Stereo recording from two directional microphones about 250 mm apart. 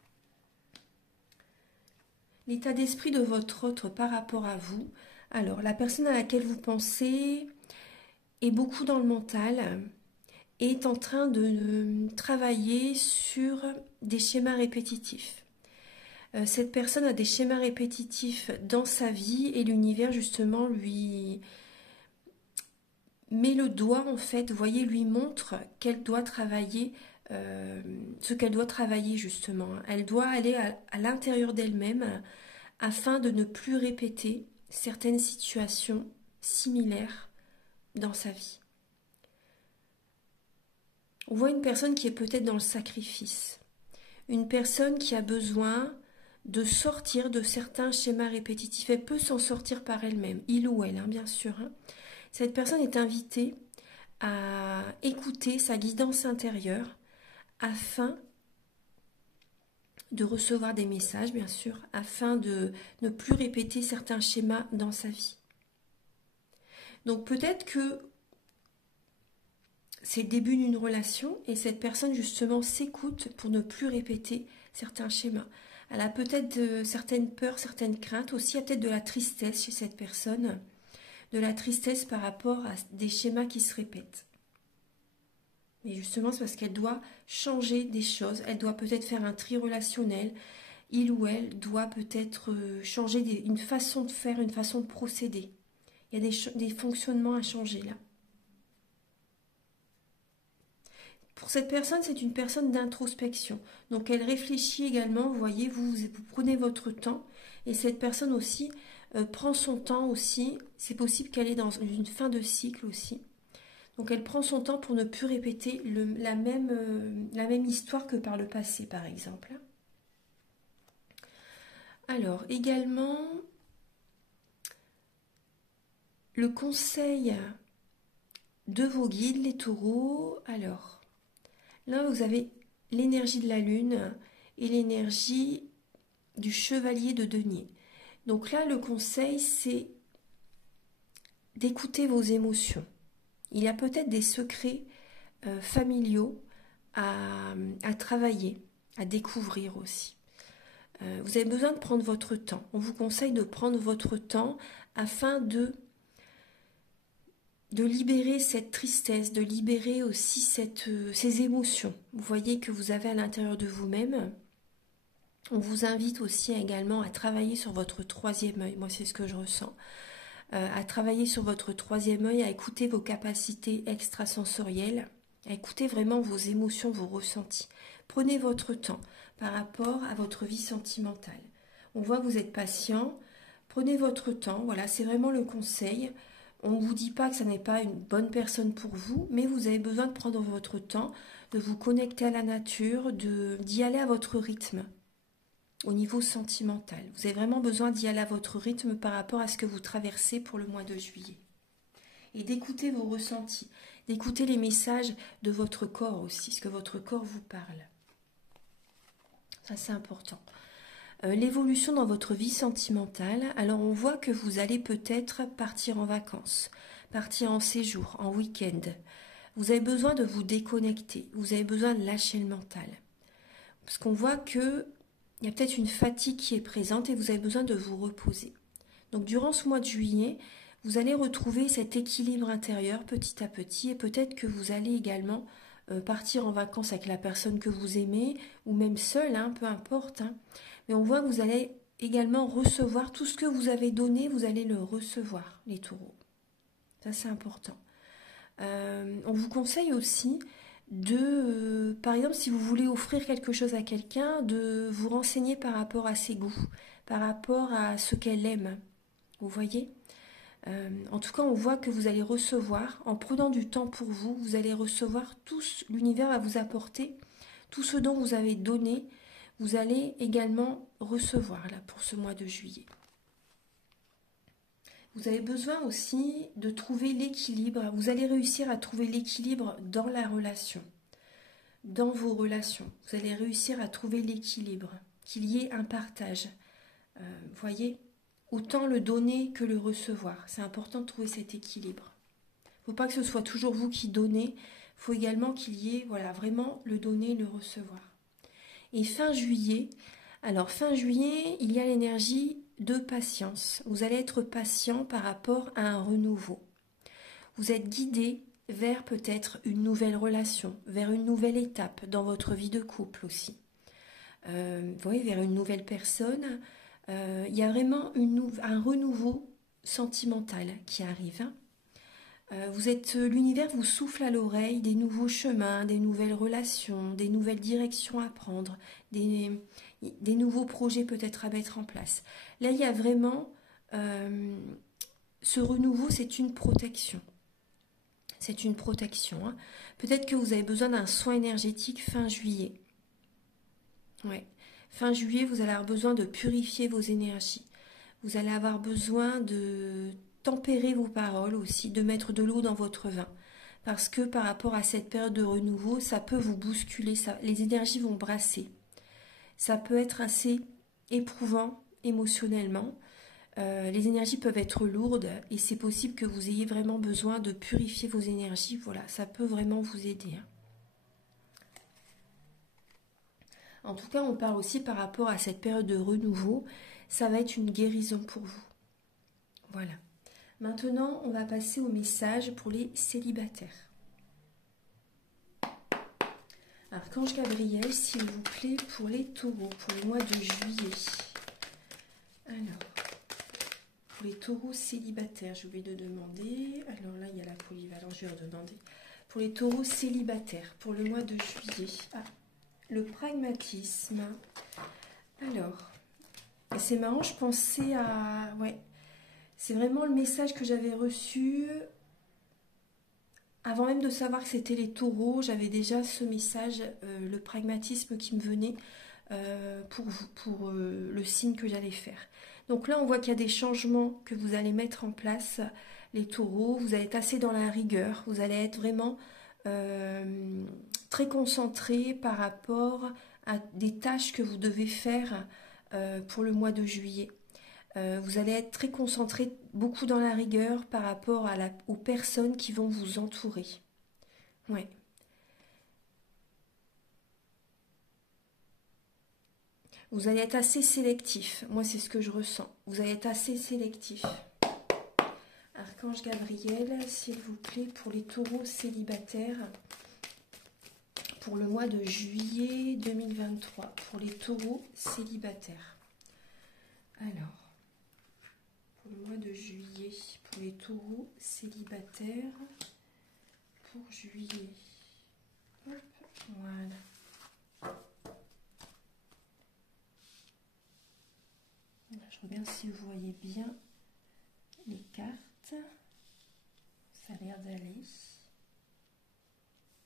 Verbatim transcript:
L'état d'esprit de votre autre par rapport à vous. Alors, la personne à laquelle vous pensez est beaucoup dans le mental, est en train de travailler sur des schémas répétitifs. Euh, cette personne a des schémas répétitifs dans sa vie et l'univers justement lui met le doigt en fait, vous voyez, lui montre qu'elle doit travailler, euh, ce qu'elle doit travailler justement. Elle doit aller à, à l'intérieur d'elle-même afin de ne plus répéter certaines situations similaires dans sa vie. On voit une personne qui est peut-être dans le sacrifice, une personne qui a besoin de sortir de certains schémas répétitifs. Elle peut s'en sortir par elle-même, il ou elle, hein, bien sûr. Hein. Cette personne est invitée à écouter sa guidance intérieure afin de recevoir des messages, bien sûr, afin de ne plus répéter certains schémas dans sa vie. Donc peut-être que c'est le début d'une relation et cette personne justement s'écoute pour ne plus répéter certains schémas. Elle a peut-être certaines peurs, certaines craintes, aussi il y a peut-être de la tristesse chez cette personne, de la tristesse par rapport à des schémas qui se répètent. Mais justement, c'est parce qu'elle doit changer des choses, elle doit peut-être faire un tri relationnel, il ou elle doit peut-être changer des, une façon de faire, une façon de procéder. Il y a des, des fonctionnements à changer là. Pour cette personne, c'est une personne d'introspection. Donc elle réfléchit également, vous voyez, vous, vous prenez votre temps. Et cette personne aussi euh, prend son temps aussi. C'est possible qu'elle est dans une fin de cycle aussi. Donc elle prend son temps pour ne plus répéter le, la, même, euh, la même histoire que par le passé, par exemple. Alors, également, le conseil de vos guides, les taureaux. Alors... là, vous avez l'énergie de la lune et l'énergie du chevalier de denier. Donc là, le conseil, c'est d'écouter vos émotions. Il y a peut-être des secrets euh, familiaux à, à travailler, à découvrir aussi. Euh, vous avez besoin de prendre votre temps. On vous conseille de prendre votre temps afin de... de libérer cette tristesse, de libérer aussi cette, euh, ces émotions. Vous voyez que vous avez à l'intérieur de vous-même. On vous invite aussi également à travailler sur votre troisième œil. Moi, c'est ce que je ressens. Euh, à travailler sur votre troisième œil, à écouter vos capacités extrasensorielles, à écouter vraiment vos émotions, vos ressentis. Prenez votre temps par rapport à votre vie sentimentale. On voit que vous êtes patient. Prenez votre temps. Voilà, c'est vraiment le conseil. On ne vous dit pas que ça n'est pas une bonne personne pour vous, mais vous avez besoin de prendre votre temps, de vous connecter à la nature, d'y aller à votre rythme au niveau sentimental. Vous avez vraiment besoin d'y aller à votre rythme par rapport à ce que vous traversez pour le mois de juillet. Et d'écouter vos ressentis, d'écouter les messages de votre corps aussi, ce que votre corps vous parle. Ça, c'est important. Euh, l'évolution dans votre vie sentimentale, alors on voit que vous allez peut-être partir en vacances, partir en séjour, en week-end. Vous avez besoin de vous déconnecter, vous avez besoin de lâcher le mental. Parce qu'on voit qu'il y a peut-être une fatigue qui est présente et vous avez besoin de vous reposer. Donc durant ce mois de juillet, vous allez retrouver cet équilibre intérieur petit à petit et peut-être que vous allez également euh, partir en vacances avec la personne que vous aimez ou même seul, hein, peu importe. Hein. Mais on voit que vous allez également recevoir tout ce que vous avez donné, vous allez le recevoir, les taureaux. Ça, c'est important. Euh, on vous conseille aussi de, euh, par exemple, si vous voulez offrir quelque chose à quelqu'un, de vous renseigner par rapport à ses goûts, par rapport à ce qu'elle aime. Vous voyez ? Euh, en tout cas, on voit que vous allez recevoir, en prenant du temps pour vous, vous allez recevoir tout, l'univers va vous apporter tout ce dont vous avez donné, vous allez également recevoir là pour ce mois de juillet. Vous avez besoin aussi de trouver l'équilibre, vous allez réussir à trouver l'équilibre dans la relation, dans vos relations. Vous allez réussir à trouver l'équilibre, qu'il y ait un partage. Euh, vous voyez ? Autant le donner que le recevoir. C'est important de trouver cet équilibre. Il ne faut pas que ce soit toujours vous qui donnez. Il faut également qu'il y ait voilà, vraiment le donner et le recevoir. Et fin juillet, alors fin juillet, il y a l'énergie de patience. Vous allez être patient par rapport à un renouveau. Vous êtes guidé vers peut-être une nouvelle relation, vers une nouvelle étape dans votre vie de couple aussi. Euh, vous voyez, vers une nouvelle personne. Euh, il y a vraiment une, un renouveau sentimental qui arrive. Hein. Euh, vous êtes, l'univers vous souffle à l'oreille des nouveaux chemins, des nouvelles relations, des nouvelles directions à prendre, des, des nouveaux projets peut-être à mettre en place. Là, il y a vraiment euh, ce renouveau, c'est une protection. C'est une protection. Hein. Peut-être que vous avez besoin d'un soin énergétique fin juillet. Ouais. Fin juillet, vous allez avoir besoin de purifier vos énergies. Vous allez avoir besoin de tempérer vos paroles aussi, de mettre de l'eau dans votre vin. Parce que par rapport à cette période de renouveau, ça peut vous bousculer, ça, les énergies vont brasser. Ça peut être assez éprouvant émotionnellement. Euh, les énergies peuvent être lourdes et c'est possible que vous ayez vraiment besoin de purifier vos énergies. Voilà, ça peut vraiment vous aider. Hein. En tout cas, on parle aussi par rapport à cette période de renouveau, ça va être une guérison pour vous. Voilà. Maintenant, on va passer au message pour les célibataires. Archange Gabriel, s'il vous plaît, pour les taureaux, pour le mois de juillet. Alors, pour les taureaux célibataires, je vais le demander. Alors là, il y a la polyvalence, je vais le demander. Pour les taureaux célibataires, pour le mois de juillet. Ah. Le pragmatisme. Alors, c'est marrant, je pensais à... Ouais, c'est vraiment le message que j'avais reçu. Avant même de savoir que c'était les taureaux, j'avais déjà ce message, euh, le pragmatisme qui me venait euh, pour, pour euh, le signe que j'allais faire. Donc là, on voit qu'il y a des changements que vous allez mettre en place, les taureaux. Vous allez être assez dans la rigueur. Vous allez être vraiment... Euh, très concentré par rapport à des tâches que vous devez faire euh, pour le mois de juillet. Euh, vous allez être très concentré, beaucoup dans la rigueur par rapport à la, aux personnes qui vont vous entourer. Ouais. Vous allez être assez sélectif. Moi, c'est ce que je ressens. Vous allez être assez sélectif. Archange Gabriel, s'il vous plaît, pour les taureaux célibataires, pour le mois de juillet deux mille vingt-trois, pour les taureaux célibataires. Alors, pour le mois de juillet, pour les taureaux célibataires, pour juillet. Hop, voilà. Je regarde si vous voyez bien les cartes. Ça a l'air d'aller.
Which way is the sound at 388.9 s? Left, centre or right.
Left.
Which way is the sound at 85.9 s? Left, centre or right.
Left.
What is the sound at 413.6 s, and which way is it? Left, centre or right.
A woman's voice, left.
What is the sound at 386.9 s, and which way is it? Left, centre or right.
Speech, left.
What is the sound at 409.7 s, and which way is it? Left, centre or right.
A woman's voice, left.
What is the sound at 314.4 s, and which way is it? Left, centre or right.
Speech, left.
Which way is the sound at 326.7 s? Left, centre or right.
Left.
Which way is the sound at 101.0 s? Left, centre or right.
Left.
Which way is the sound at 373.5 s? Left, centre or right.
Left.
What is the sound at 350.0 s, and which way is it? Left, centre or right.
Speech, left.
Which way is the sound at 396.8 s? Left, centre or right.
Left.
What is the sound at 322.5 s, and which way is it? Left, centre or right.
Speech, left.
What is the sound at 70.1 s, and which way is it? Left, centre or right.
Speech, left.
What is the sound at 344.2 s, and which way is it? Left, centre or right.
Speech, left.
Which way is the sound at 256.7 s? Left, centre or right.
Left.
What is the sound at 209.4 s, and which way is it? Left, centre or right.
Speech, left.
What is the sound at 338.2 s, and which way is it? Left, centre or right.
Speech, left.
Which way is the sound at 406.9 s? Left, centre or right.
Left.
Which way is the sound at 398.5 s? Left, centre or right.
Left.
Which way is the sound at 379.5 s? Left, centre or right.
Left.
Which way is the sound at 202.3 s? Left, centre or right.
Left.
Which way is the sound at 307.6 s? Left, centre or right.
Left.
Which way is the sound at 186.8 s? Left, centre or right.
Left.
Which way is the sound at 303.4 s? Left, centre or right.
Left.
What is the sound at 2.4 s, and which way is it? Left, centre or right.
Speech, left.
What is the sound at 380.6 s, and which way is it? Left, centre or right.
Speech, left.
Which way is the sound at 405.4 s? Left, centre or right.
Left.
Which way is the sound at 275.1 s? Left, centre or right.
Left.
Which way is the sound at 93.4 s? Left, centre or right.
Left.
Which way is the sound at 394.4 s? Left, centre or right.
Left.